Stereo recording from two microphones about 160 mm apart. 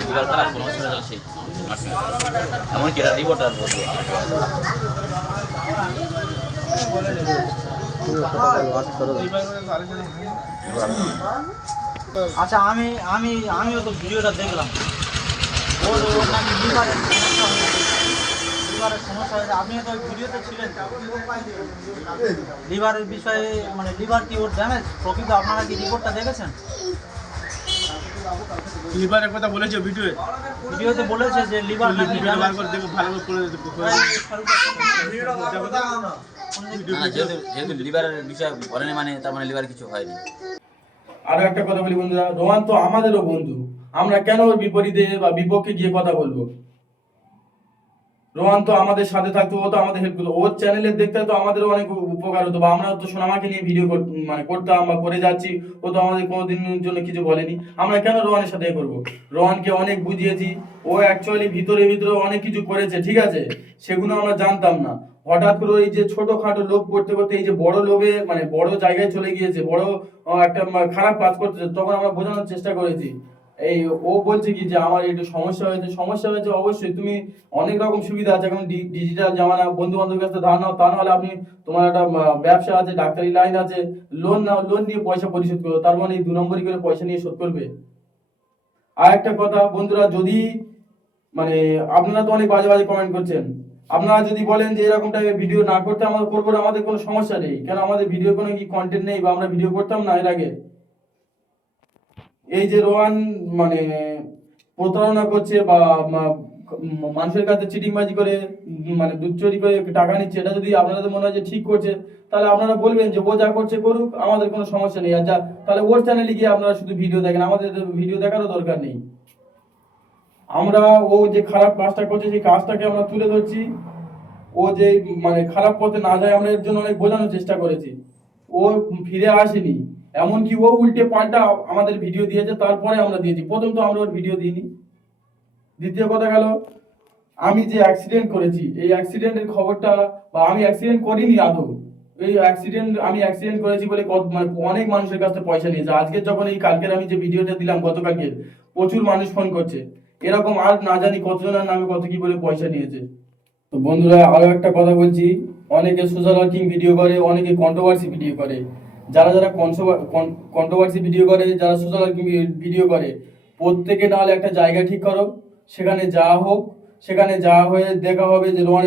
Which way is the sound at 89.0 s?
20° right (ahead or behind).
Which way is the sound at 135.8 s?
20° right (ahead or behind).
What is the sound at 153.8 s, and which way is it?
Speech, 20° right (ahead or behind).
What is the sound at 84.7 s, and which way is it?
Speech, 20° right (ahead or behind).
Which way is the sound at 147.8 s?
20° right (ahead or behind).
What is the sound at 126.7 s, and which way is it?
A man's voice, 20° right (ahead or behind).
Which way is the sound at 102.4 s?
20° right (ahead or behind).